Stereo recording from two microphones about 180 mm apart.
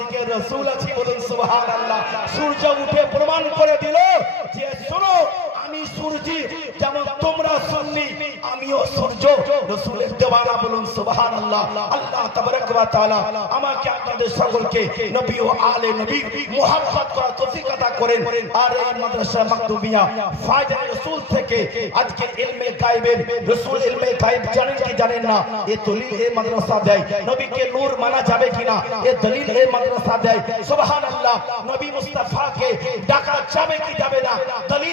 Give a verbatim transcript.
के रसूल आछि बोलুন সুবহানাল্লাহ। সূর্য উঠে প্রমাণ করে দিল যে শোনো আমি সূর্য যেমন তোমরা সুন্নি আমিও সূর্য রাসূলের দেওয়ানা বলুন সুবহানাল্লাহ। আল্লাহ তাবারক ওয়া তাআলা আমাকে আপনাদের সকলকে নবী ও আলে নবী মুহাব্বত করার তৌফিক আতা করেন। আর এই মাদ্রাসা মাকতুবিয়া ফায়দা রাসূল থেকে আজকে ইলমে গায়বের রাসূল ইলমে গায়ব জানেন কি জানেন না এ দলিল এই মাদ্রাসা দেয়। নবীকে নূর মানা যাবে কিনা এ দলিল এই মাদ্রাসা দেয়। সুবহানাল্লাহ। নবী মুস্তাফাকে ডাকা যাবে কি যাবে না দলিল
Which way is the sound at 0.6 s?
35° right (ahead or behind).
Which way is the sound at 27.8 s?
30° right (ahead or behind).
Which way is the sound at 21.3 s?
30° right (ahead or behind).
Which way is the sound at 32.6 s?
30° right (ahead or behind).